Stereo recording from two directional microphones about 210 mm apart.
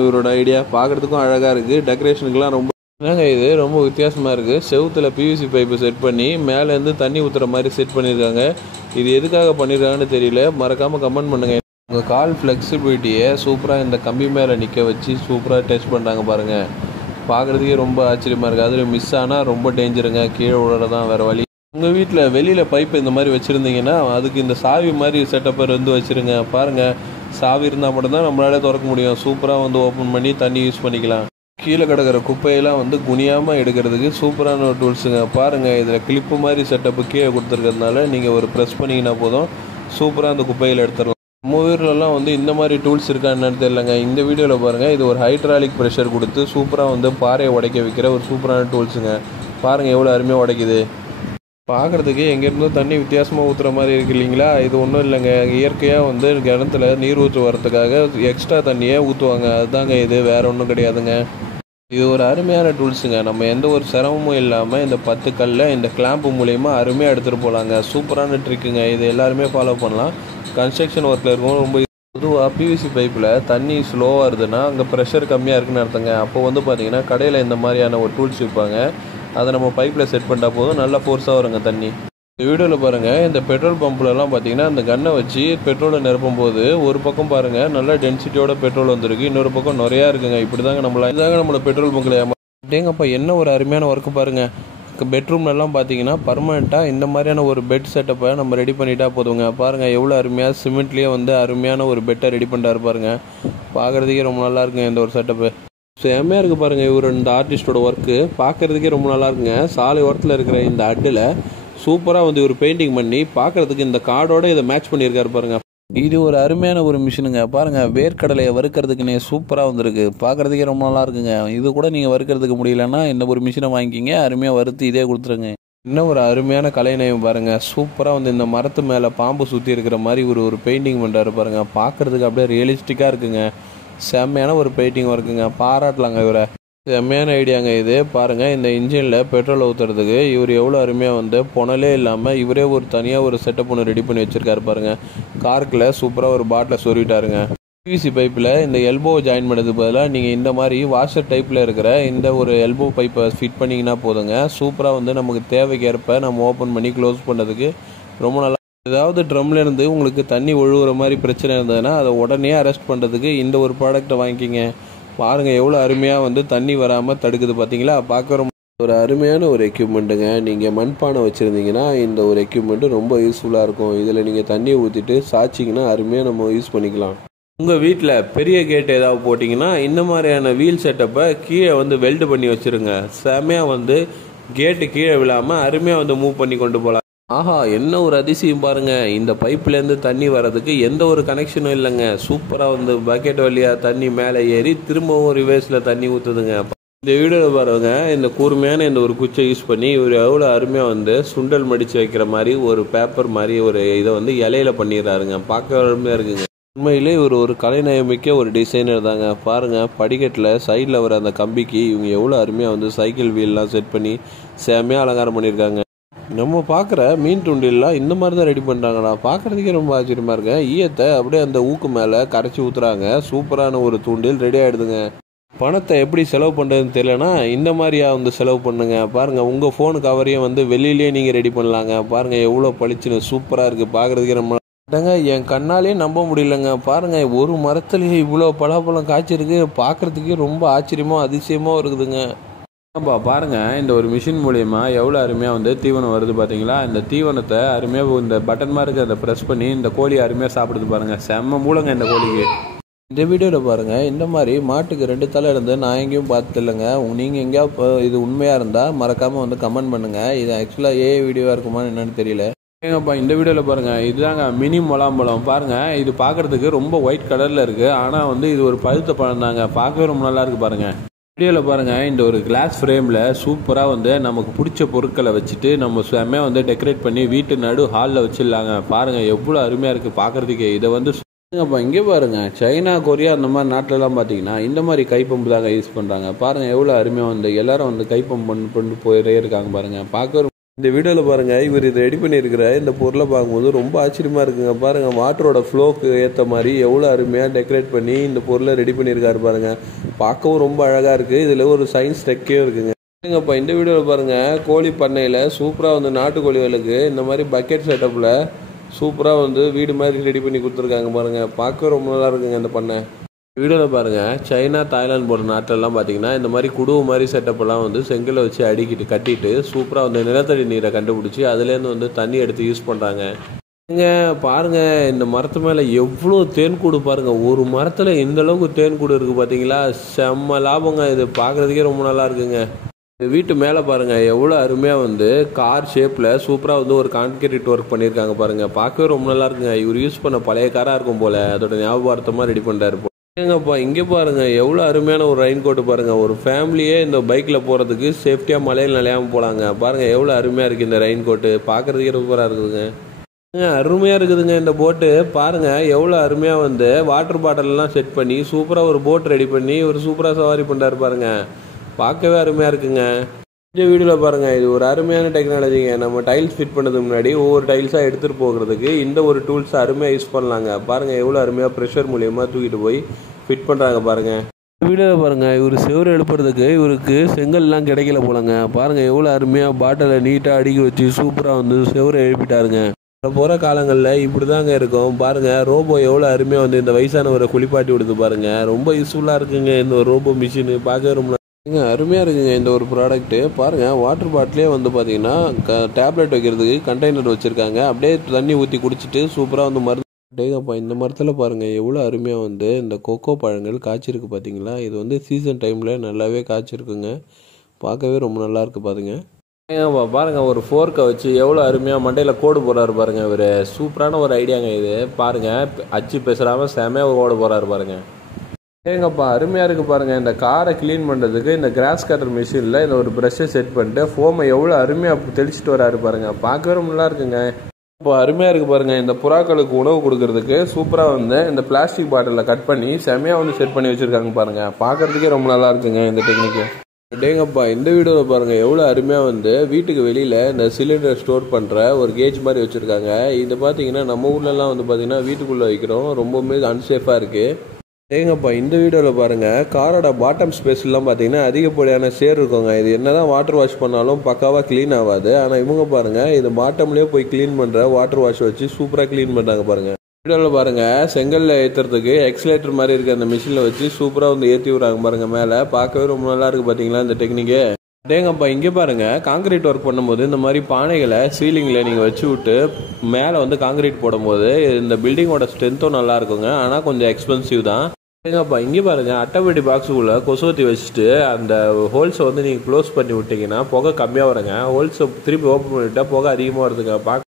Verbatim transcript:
இவரோட ஐடியா பார்க்குறதுக்கும் அழகாக இருக்குது. டெக்கரேஷனுக்குலாம் ரொம்ப என்னங்க இது ரொம்ப வித்தியாசமாக இருக்குது. செவுத்தில் பிவிசி பைப்பு செட் பண்ணி மேலேருந்து தண்ணி ஊற்றுற மாதிரி செட் பண்ணியிருக்காங்க. இது எதுக்காக பண்ணியிருக்காங்கன்னு தெரியல. மறக்காமல் கமெண்ட் பண்ணுங்கள். உங்கள் கால் ஃப்ளெக்சிபிலிட்டியை சூப்பராக இந்த கம்பி மேலே நிற்க வச்சு சூப்பராக டெஸ்ட் பண்ணுறாங்க பாருங்கள். பார்க்குறதுக்கே ரொம்ப ஆச்சரியமாக இருக்குது. அதில் மிஸ் ஆனால் ரொம்ப டேஞ்சருங்க, கீழே விழறதான் வேறு வழி. உங்கள் வீட்டில் வெளியில் பைப்பு இந்த மாதிரி வச்சுருந்தீங்கன்னா அதுக்கு இந்த சாவி மாதிரி செட்டப்பர் வந்து வச்சுருங்க. பாருங்கள், சாவி இருந்தால் மட்டும்தான் நம்மளால திறக்க முடியும். சூப்பராக வந்து ஓப்பன் பண்ணி தண்ணி யூஸ் பண்ணிக்கலாம். கீழே கிடக்கிற குப்பையெல்லாம் வந்து குனியாமல் எடுக்கிறதுக்கு சூப்பரான ஒரு டூல்ஸுங்க. பாருங்கள், இதில் கிளிப்பு மாதிரி செட்டப்பு கீழே கொடுத்துருக்கிறதுனால நீங்கள் ஒரு ப்ரெஸ் பண்ணிங்கன்னா போதும், சூப்பராக அந்த குப்பையில் எடுத்துடலாம். நம்ம ஊர்லலாம் வந்து இந்த மாதிரி டூல்ஸ் இருக்கான்னு தெரியலங்க. இந்த வீடியோவில் பாருங்கள், இது ஒரு ஹைட்ராலிக் ப்ரெஷர் கொடுத்து சூப்பராக வந்து பாறையை உடைக்க வைக்கிற ஒரு சூப்பரான டூல்ஸுங்க. பாருங்கள் எவ்வளோ அருமையாக உடைக்குது. பார்க்குறதுக்கு எங்கேருந்தோ தண்ணி வித்தியாசமாக ஊற்றுற மாதிரி இருக்குது இல்லைங்களா? இது ஒன்றும் இல்லைங்க, இயற்கையாக வந்து கிணத்துல நீர் ஊற்று வரத்துக்காக எக்ஸ்ட்ரா தண்ணியை ஊற்றுவாங்க. அதுதாங்க இது, வேறு ஒன்றும் கிடையாதுங்க. இது ஒரு அருமையான டூல்ஸுங்க. நம்ம எந்த ஒரு சிரமமும் இல்லாமல் இந்த பத்து கல்லை இந்த கிளாம்பு மூலயமா அருமையாக எடுத்துகிட்டு போகலாங்க. சூப்பரான ட்ரிக்குங்க. இது எல்லாருமே ஃபாலோ பண்ணலாம். கன்ஸ்ட்ரக்ஷன் ஒர்க்கில் இருக்கும். ரொம்ப பொதுவாக பிவிசி பைப்பில் தண்ணி ஸ்லோவாக இருந்ததுன்னா அங்கே ப்ரெஷர் கம்மியாக இருக்குன்னு அர்த்தங்க. அப்போ வந்து பார்த்திங்கன்னா கடையில் இந்த மாதிரியான ஒரு டூல்ஸ் விற்பாங்க. அதை நம்ம பைப்பில் செட் பண்ணிட்டா போதும், நல்லா ஃபோர்ஸாக வருங்க தண்ணி. இந்த வீடியோவில் பாருங்கள், இந்த பெட்ரோல் பம்ப்லலாம் பார்த்தீங்கன்னா அந்த கன்னை வச்சு பெட்ரோலை நிரப்பும் போது ஒரு பக்கம் பாருங்கள் நல்லா டென்சிட்டியோட பெட்ரோல் வந்துருக்கு, இன்னொரு பக்கம் நிறையா இருக்குங்க. இப்படி தாங்க நம்மள இதாங்க நம்மளோட பெட்ரோல் பங்கில் அப்படியேங்கப்பா என்ன ஒரு அருமையான ஒர்க்கு பாருங்கள். பெட்ரூம்லலாம் பார்த்தீங்கன்னா பர்மனெண்ட்டாக இந்த மாதிரியான ஒரு பெட் செட்டப்பை நம்ம ரெடி பண்ணிட்டா போதுங்க. பாருங்கள் எவ்வளோ அருமையாக சிமெண்ட்லேயே வந்து அருமையான ஒரு பெட்டை ரெடி பண்ணிட்டாரு பாருங்கள். பார்க்குறதுக்கே ரொம்ப நல்லா இருக்குங்க இந்த ஒரு செட்டப்பு. செம்மையாக இருக்குது பாருங்கள். இவர் இந்த ஆர்டிஸ்டோட ஒர்க்கு பார்க்குறதுக்கே ரொம்ப நல்லா இருக்குங்க. சாலை ஓரத்தில் இருக்கிற இந்த அட்டில் சூப்பராக வந்து இவர் பெயிண்டிங் பண்ணி பார்க்குறதுக்கு இந்த கார்டோட இதை மேட்ச் பண்ணியிருக்காரு பாருங்கள். இது ஒரு அருமையான ஒரு மிஷினுங்க. பாருங்கள், வேர்க்கடலையை வறுக்கிறதுக்குன்னே சூப்பராக வந்துருக்கு. பார்க்குறதுக்கே ரொம்ப நல்லா இருக்குங்க. இது கூட நீங்கள் வறுக்கிறதுக்கு முடியலன்னா இந்த ஒரு மிஷினை வாங்கிக்கிங்க, அருமையாக வறுத்து இதே கொடுத்துருங்க. இன்னும் ஒரு அருமையான கலைநயம் பாருங்கள். சூப்பராக வந்து இந்த மரத்து மேலே பாம்பு சுற்றி இருக்கிற மாதிரி ஒரு ஒரு பெயிண்டிங் பண்ணுறாரு பாருங்கள். பார்க்குறதுக்கு அப்படியே ரியலிஸ்டிக்காக இருக்குங்க. செம்மையான ஒரு பெயிண்டிங் ஒர்க்குங்க. பாராட்டலாங்க இவரை. செம்மையான ஐடியாங்க இது. பாருங்கள், இந்த இன்ஜினில் பெட்ரோல் ஊற்றுறதுக்கு இவர் எவ்வளோ அருமையாக வந்து புனலே இல்லாமல் இவரே ஒரு தனியாக ஒரு செட்டப் ஒன்று ரெடி பண்ணி வச்சுருக்காரு பாருங்கள். கார்க்கில் சூப்பராக ஒரு பாட்டில் சொருவிட்டாருங்க. பிவிசி பைப்பில் இந்த எல்போ ஜாயின் பண்ணது பதிலாக நீங்கள் இந்த மாதிரி வாஷர் டைப்பில் இருக்கிற இந்த ஒரு எல்போ பைப்பை ஃபிட் பண்ணிங்கன்னா போதுங்க. சூப்பராக வந்து நமக்கு தேவைக்கேற்ப நம்ம ஓப்பன் பண்ணி க்ளோஸ் பண்ணுறதுக்கு ரொம்ப நல்லா. ஏதாவது ட்ரம்லேருந்து உங்களுக்கு தண்ணி ஒழுகுற மாதிரி பிரச்சனை இருந்ததுன்னா அதை உடனே அரெஸ்ட் பண்ணுறதுக்கு இந்த ஒரு ப்ராடக்டை வாங்கிக்கிங்க. பாருங்கள் எவ்வளோ அருமையாக வந்து தண்ணி வராமல் தடுக்குது பார்த்தீங்களா? பார்க்குற ஒரு அருமையான ஒரு எக்யூப்மெண்ட்டுங்க. நீங்கள் மண்பானை வச்சுருந்தீங்கன்னா இந்த ஒரு எக்யூப்மெண்ட்டு ரொம்ப யூஸ்ஃபுல்லாக இருக்கும். இதில் நீங்கள் தண்ணியை ஊற்றிட்டு சாய்ச்சிங்கன்னா அருமையாக நம்ம யூஸ் பண்ணிக்கலாம். உங்கள் வீட்டில் பெரிய கேட் ஏதாவது போட்டிங்கன்னா இந்த மாதிரியான வீல் செட்டப்பை கீழே வந்து வெல்டு பண்ணி வச்சுருங்க. செமையாக வந்து கேட்டு கீழே விழாமல் அருமையாக வந்து மூவ் பண்ணி கொண்டு போகலாம். ஆஹா, என்ன ஒரு அதிசயம் பாருங்கள். இந்த பைப்லேருந்து தண்ணி வர்றதுக்கு எந்த ஒரு கனெக்ஷனும் இல்லைங்க. சூப்பராக வந்து பக்கெட் வழியாக தண்ணி மேலே ஏறி திரும்பவும் ரிவர்ஸில் தண்ணி ஊற்றுதுங்க. இந்த வீடியோவில் பாருங்க, இந்த கூர்மையான இந்த ஒரு குச்சை யூஸ் பண்ணி இவர் எவ்வளோ அருமையாக வந்து சுண்டல் மடித்து வைக்கிற மாதிரி ஒரு பேப்பர் மாதிரி ஒரு இதை வந்து இலையில பண்ணிடுறாருங்க. பார்க்க அருமையாக இருக்குங்க. உண்மையிலே இவர் ஒரு கலைநயமிக்க ஒரு டிசைனர் தாங்க. பாருங்கள், படிக்கட்டில் சைடில் வர அந்த கம்பிக்கு இவங்க எவ்வளோ அருமையாக வந்து சைக்கிள் வீல்லாம் செட் பண்ணி செம்மையாக அலங்காரம் பண்ணியிருக்காங்க. நம்ம பார்க்குற மீன் துண்டிலாம் இந்த மாதிரி தான் ரெடி பண்ணுறாங்கண்ணா. பார்க்குறதுக்கே ரொம்ப ஆச்சரியமாக இருக்குங்க. ஈயத்தை அப்படியே அந்த ஊக்கு மேலே கரைச்சி ஊற்றுறாங்க. சூப்பரான ஒரு தூண்டில் ரெடி ஆகிடுதுங்க. பணத்தை எப்படி செலவு பண்ணுறதுன்னு தெரியலனா இந்த மாதிரியா வந்து செலவு பண்ணுங்க. பாருங்கள், உங்கள் ஃபோனு கவரையும் வந்து வெளியிலேயே நீங்கள் ரெடி பண்ணலாங்க. பாருங்கள் எவ்வளோ பளிச்சுன்னு சூப்பராக இருக்குது. பார்க்குறதுக்கே ரொம்ப இல்லைங்க, என் கண்ணாலே நம்ப முடியலங்க. பாருங்கள், ஒரு மரத்துலேயே இவ்வளோ பலாப்பழம் காய்ச்சிருக்கு. பார்க்குறதுக்கே ரொம்ப ஆச்சரியமாக அதிசயமாக இருக்குதுங்க. அப்பா பாருங்கள், இந்த ஒரு மிஷின் மூலயமா எவ்வளோ அருமையாக வந்து தீவனம் வருது பார்த்தீங்களா? இந்த தீவனத்தை அருமையாக இந்த பட்டன் மாதிரி அதை ப்ரெஸ் பண்ணி இந்த கோழி அருமையாக சாப்பிடுது பாருங்கள். செம்ம மூலங்க இந்த கோழிக்கு. இந்த வீடியோவில் பாருங்கள், இந்த மாதிரி மாட்டுக்கு ரெண்டு தலை இருந்து நான் எங்கேயும் பார்த்துலங்க. நீங்கள் எங்கேயா இப்போ இது உண்மையாக இருந்தால் மறக்காமல் வந்து கமெண்ட் பண்ணுங்கள். இது ஆக்சுவலாக ஏ வீடியோவாக இருக்குமான்னு என்னென்னு தெரியல. ஏங்கப்பா இந்த வீடியோவில் பாருங்கள், இதுதாங்க மினி முலாம்பழம். பாருங்கள், இது பார்க்குறதுக்கு ரொம்ப ஒயிட் கலரில் இருக்குது. ஆனால் வந்து இது ஒரு பழுத்த பழம் தாங்க. பார்க்கவே ரொம்ப நல்லா இருக்குது பாருங்கள். வீடியோவில் பாருங்கள், இந்த ஒரு கிளாஸ் ஃப்ரேமில் சூப்பராக வந்து நமக்கு பிடிச்ச பொருட்களை வச்சுட்டு நம்ம செம்மையாக வந்து டெக்கரேட் பண்ணி வீட்டு நடு ஹாலில் வச்சிடலாங்க. பாருங்கள் எவ்வளோ அருமையாக இருக்குது பார்க்குறதுக்கே. இதை வந்து அப்போ இங்கே பாருங்கள், சைனா கொரியா அந்த மாதிரி நாட்டிலலாம் பார்த்தீங்கன்னா இந்த மாதிரி கைப்பம்பு தாங்க யூஸ் பண்ணுறாங்க. பாருங்கள் எவ்வளோ அருமையாக வந்து எல்லாரும் வந்து கைப்பம்பு பண்ணி பண்ணி போயிட்டே இருக்காங்க பாருங்கள். பார்க்க இந்த வீடியோவில் பாருங்கள், இவர் இதை ரெடி பண்ணியிருக்கிற இந்த பொருளை பார்க்கும்போது ரொம்ப ஆச்சரியமாக இருக்குங்க. பாருங்கள் வாட்டரோட ஃப்ளோக்கு ஏற்ற மாதிரி எவ்வளோ அருமையாக டெக்கரேட் பண்ணி இந்த பொருளை ரெடி பண்ணியிருக்காரு பாருங்கள். பார்க்கவும் ரொம்ப அழகாக இருக்குது. இதில் ஒரு சயின்ஸ் டெக்கையும் இருக்குங்க. இப்போ இந்த வீடியோவில் பாருங்கள், கோழி பண்ணையில் சூப்பராக வந்து நாட்டுக்கோழிகளுக்கு இந்த மாதிரி பக்கெட் செட்டப்பில் சூப்பராக வந்து வீடு மாதிரி ரெடி பண்ணி கொடுத்துருக்காங்க பாருங்கள். பார்க்க ரொம்ப நல்லா இருக்குங்க இந்த பண்ணை. வீடியோவில் பாருங்கள், சைனா தாய்லாந்து போன்ற நாட்டிலலாம் பார்த்தீங்கன்னா இந்த மாதிரி குடுவு மாதிரி செட்டப்பெல்லாம் வந்து செங்கலை வச்சு அடிக்கிட்டு கட்டிட்டு சூப்பராக வந்து நிலத்தடி நீரை கண்டுபிடிச்சி அதுலேருந்து வந்து தண்ணி எடுத்து யூஸ் பண்ணுறாங்க. இங்க பாருங்கள், இந்த மரத்து மேலே எவ்வளோ தேன்கூடு பாருங்கள். ஒரு மரத்தில் இந்த அளவுக்கு தேன்கூடு இருக்குது பார்த்தீங்களா. செம்ம லாபங்க. இது பார்க்குறதுக்கே ரொம்ப நல்லா இருக்குங்க. வீட்டு மேலே பாருங்கள் எவ்வளோ அருமையாக வந்து கார் ஷேப்பில் சூப்பராக வந்து ஒரு கான்கிரீட் ஒர்க் பண்ணியிருக்காங்க பாருங்கள். பார்க்கவே ரொம்ப நல்லா இருக்குங்க. இவர் யூஸ் பண்ண பழைய காராக இருக்கும் போல் அதோட ஞாபகார்த்தமாக ரெடி பண்ணுறாரு போல். ஏங்கப்பா இங்கே பாருங்கள் எவ்வளோ அருமையான ஒரு ரெயின் கோட்டு பாருங்கள். ஒரு ஃபேமிலியே இந்த பைக்கில் போகிறதுக்கு சேஃப்டியாக மழையில் நிலையாமல் போகலாங்க. பாருங்கள் எவ்வளோ அருமையாக இருக்குது இந்த ரெயின் கோட்டு. பார்க்குறதுக்கே சூப்பராக இருக்குதுங்க. அருமையாக இருக்குதுங்க இந்த போட்டு. பாருங்கள் எவ்வளோ அருமையாக வந்து வாட்டர் பாட்டிலெலாம் செட் பண்ணி சூப்பராக ஒரு போட் ரெடி பண்ணி ஒரு சூப்பராக சவாரி பண்ணுறாரு பாருங்கள். பார்க்கவே அருமையாக இருக்குங்க. இந்த வீடியோவில் பாருங்கள், இது ஒரு அருமையான டெக்னாலஜிங்க. நம்ம டைல்ஸ் ஃபிட் பண்ணதுக்கு முன்னாடி ஒவ்வொரு டைல்ஸாக எடுத்துகிட்டு போகிறதுக்கு இந்த ஒரு டூல்ஸை அருமையாக யூஸ் பண்ணலாங்க. பாருங்கள் எவ்வளோ அருமையாக ப்ரெஷர் மூலியமாக தூக்கிட்டு போய் ஃபிட் பண்ணுறாங்க பாருங்கள். இந்த வீடியோவில் பாருங்கள், இவர் செவரு எழுப்புறதுக்கு இவருக்கு செங்கல்லாம் கிடைக்கல போலங்க. பாருங்கள் எவ்வளோ அருமையாக பாட்டிலை நீட்டாக அடுக்கி வச்சு சூப்பராக வந்து செவரை எழுப்பிட்டாருங்க. போகிற காலங்களில் இப்படி தாங்க இருக்கும். பாருங்கள் ரோபோ எவ்வளோ அருமையாக வந்து இந்த வயசானவரை குளிப்பாட்டி விடுது பாருங்கள். ரொம்ப யூஸ்ஃபுல்லாக இருக்குங்க இந்த ஒரு ரோபோ மிஷின். பார்க்க ரொம்ப இங்கே அருமையாக இருக்குங்க இந்த ஒரு ப்ராடக்ட்டு. பாருங்கள் வாட்டர் பாட்டிலே வந்து பார்த்தீங்கன்னா க டேப்லெட் வைக்கிறதுக்கு கண்டெய்னர் வச்சுருக்காங்க. அப்படியே தண்ணி ஊற்றி குடிச்சிட்டு சூப்பராக வந்து மருந்து டேங்கப்பா. இந்த மரத்தில் பாருங்கள் எவ்வளோ அருமையாக வந்து இந்த கொக்கோ பழங்கள் காய்ச்சிருக்கு பார்த்தீங்களா. இது வந்து சீசன் டைமில் நல்லாவே காய்ச்சிருக்குங்க. பார்க்கவே ரொம்ப நல்லாயிருக்கு பாருங்க. ஏங்கப்பா பாருங்கள், ஒரு ஃபோர்க்கை வச்சு எவ்வளோ அருமையாக மண்டையில் கோடு போடுறாரு பாருங்கள். இவர் சூப்பரான ஒரு ஐடியாங்க இது. பாருங்கள் அச்சு பேசுகிறாமல் செமையாக கோடு போடுறாரு பாருங்கள். ஏங்கப்பா அருமையாக இருக்குது பாருங்கள். இந்த காரை க்ளீன் பண்ணுறதுக்கு இந்த கிராஸ் கட்டர் மிஷினில் இந்த ஒரு ப்ரெஷ்ஷை செட் பண்ணிட்டு ஃபோமை எவ்வளோ அருமையாக தெளிச்சிட்டு வராரு பாருங்கள். பார்க்கவே நல்லா இருக்குங்க. இப்போ அருமையாக இருக்குது பாருங்கள். இந்த புறாக்களுக்கு உணவு கொடுக்கறதுக்கு சூப்பராக வந்து இந்த பிளாஸ்டிக் பாட்டிலில் கட் பண்ணி செமையாக வந்து செட் பண்ணி வச்சுருக்காங்க பாருங்கள். பார்க்குறதுக்கே ரொம்ப நல்லா இருக்குங்க இந்த டெக்னிக்கு. டேங்கப்பா இந்த வீடியோவில் பாருங்கள் எவ்வளோ அருமையாக வந்து வீட்டுக்கு வெளியில் இந்த சிலிண்டர் ஸ்டோர் பண்ணுற ஒரு கேஜ் மாதிரி வச்சுருக்காங்க. இது பார்த்தீங்கன்னா நம்ம ஊர்லலாம் வந்து பார்த்திங்கன்னா வீட்டுக்குள்ளே வைக்கிறோம், ரொம்பவுமே அன்சேஃபாக இருக்குது. ஏங்கப்பா இந்த வீடியோவில் பாருங்கள், காரோட பாட்டம் ஸ்பேஸ்லாம் பார்த்தீங்கன்னா அதிகப்படியான சேர் இருக்குங்க. இது என்ன தான் வாட்டர் வாஷ் பண்ணாலும் பக்காவாக க்ளீன் ஆகாது. ஆனால் இவங்க பாருங்கள் இது பாட்டம்லேயே போய் க்ளீன் பண்ணுற வாட்டர் வாஷ் வச்சு சூப்பராக க்ளீன் பண்ணுறாங்க பாருங்கள். வீடியோவில் பாருங்கள் செங்கலில் ஏற்றுறதுக்கு எக்ஸலேட்டர் மாதிரி இருக்குது அந்த மிஷினில் வச்சு சூப்பராக வந்து ஏற்றி விட்றாங்க பாருங்கள் மேலே. பார்க்கவே ரொம்ப நல்லா இருக்குது பார்த்தீங்களா இந்த டெக்னிக்கு. டேங்கப்பா இங்கே பாருங்கள், காங்கிரீட் ஒர்க் பண்ணும்போது இந்த மாதிரி பானைகளை சீலிங்கில் நீங்கள் வச்சு விட்டு மேலே வந்து காங்கிரீட் போடும்போது இந்த பில்டிங்கோட ஸ்ட்ரென்த்தும் நல்லா இருக்குங்க. ஆனால் கொஞ்சம் எக்ஸ்பென்சிவ் தான். ஏங்கப்பா இங்கே பாருங்கள், அட்டைப்பெட்டி பாக்ஸுக்குள்ளே கொசுவத்தி வச்சுட்டு அந்த ஹோல்ஸை வந்து நீங்கள் க்ளோஸ் பண்ணி விட்டிங்கன்னா புகை கம்மியாக வருங்க. ஹோல்ஸை திருப்பி ஓப்பன் பண்ணிவிட்டால் புகை அதிகமாக வருதுங்க. பார்க்க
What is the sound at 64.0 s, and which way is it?
Speech, 40° left (ahead or behind).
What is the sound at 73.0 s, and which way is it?
Speech, 30° left (ahead or behind).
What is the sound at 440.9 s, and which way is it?
Speech, 25° left (ahead or behind).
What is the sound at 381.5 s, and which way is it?
Speech, 70° left (ahead or behind).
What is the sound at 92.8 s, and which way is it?
Speech, 40° left (ahead or behind).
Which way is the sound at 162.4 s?
35° left (ahead or behind).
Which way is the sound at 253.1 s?
35° left (ahead or behind).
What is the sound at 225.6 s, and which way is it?
Speech, 40° left (ahead or behind).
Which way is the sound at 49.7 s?
25° left (ahead or behind).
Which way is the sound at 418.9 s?
25° left (ahead or behind).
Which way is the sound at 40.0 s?
40° left (ahead or behind).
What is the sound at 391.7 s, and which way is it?
A man's voice, 40° left (ahead or behind).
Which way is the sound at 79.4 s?
30° left (ahead or behind).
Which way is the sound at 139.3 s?
40° left (ahead or behind).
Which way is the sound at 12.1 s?
30° left (ahead or behind).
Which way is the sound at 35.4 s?
35° left (ahead or behind).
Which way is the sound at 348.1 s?
35° left (ahead or behind).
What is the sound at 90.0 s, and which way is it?
Speech, 35° left (ahead or behind).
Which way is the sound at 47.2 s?
25° left (ahead or behind).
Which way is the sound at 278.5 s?
35° left (ahead or behind).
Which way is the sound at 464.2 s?
25° left (ahead or behind).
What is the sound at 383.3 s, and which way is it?
A man's voice, 35° left (ahead or behind).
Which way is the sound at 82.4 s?
35° left (ahead or behind).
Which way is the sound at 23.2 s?
35° left (ahead or behind).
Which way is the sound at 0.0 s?
25° left (ahead or behind).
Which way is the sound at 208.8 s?
30° left (ahead or behind).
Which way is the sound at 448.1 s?
35° left (ahead or behind).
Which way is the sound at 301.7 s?
30° left (ahead or behind).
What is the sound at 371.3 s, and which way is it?
A man's voice, 15° left (ahead or behind).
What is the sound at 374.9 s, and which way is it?
Speech, 60° left (ahead or behind).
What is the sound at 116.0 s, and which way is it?
A man's voice, 45° left (ahead or behind).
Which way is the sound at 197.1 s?
35° left (ahead or behind).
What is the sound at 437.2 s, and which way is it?
A man's voice, 30° left (ahead or behind).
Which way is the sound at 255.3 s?
30° left (ahead or behind).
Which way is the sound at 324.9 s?
35° left (ahead or behind).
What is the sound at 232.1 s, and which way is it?
Speech, 35° left (ahead or behind).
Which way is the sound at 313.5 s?
35° left (ahead or behind).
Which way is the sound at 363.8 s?
20° left (ahead or behind).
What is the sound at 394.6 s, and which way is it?
Speech, 35° left (ahead or behind).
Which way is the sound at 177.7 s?
45° left (ahead or behind).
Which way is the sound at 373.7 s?
20° left (ahead or behind).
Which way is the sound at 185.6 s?
40° left (ahead or behind).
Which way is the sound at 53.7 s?
40° left (ahead or behind).